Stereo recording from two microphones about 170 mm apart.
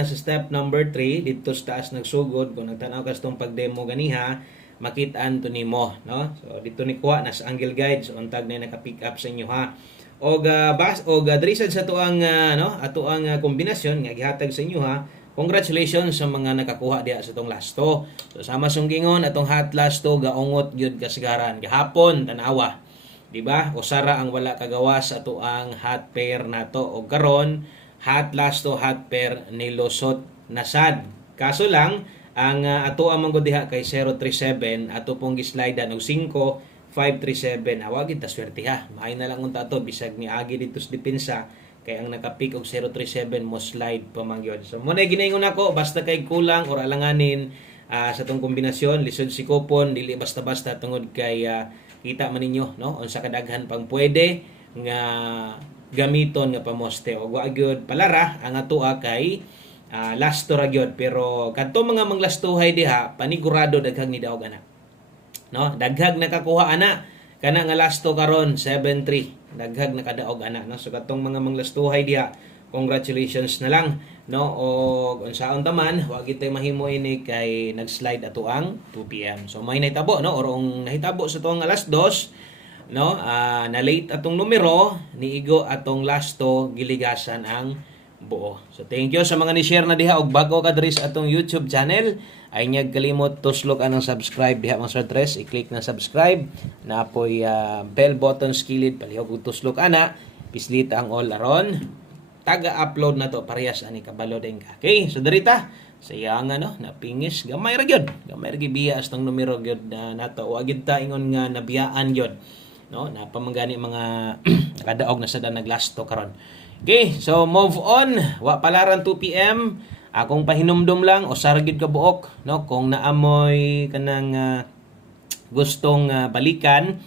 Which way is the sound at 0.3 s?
50° right (ahead or behind).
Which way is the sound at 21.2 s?
45° right (ahead or behind).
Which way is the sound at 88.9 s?
40° right (ahead or behind).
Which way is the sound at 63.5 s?
45° right (ahead or behind).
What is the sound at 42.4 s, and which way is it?
Speech, 40° right (ahead or behind).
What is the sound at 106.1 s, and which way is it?
Speech, 35° right (ahead or behind).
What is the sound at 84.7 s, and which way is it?
Speech, 45° right (ahead or behind).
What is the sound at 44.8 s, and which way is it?
Speech, 55° right (ahead or behind).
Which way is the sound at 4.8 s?
45° right (ahead or behind).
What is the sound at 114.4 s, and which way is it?
Speech, 30° right (ahead or behind).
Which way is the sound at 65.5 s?
45° right (ahead or behind).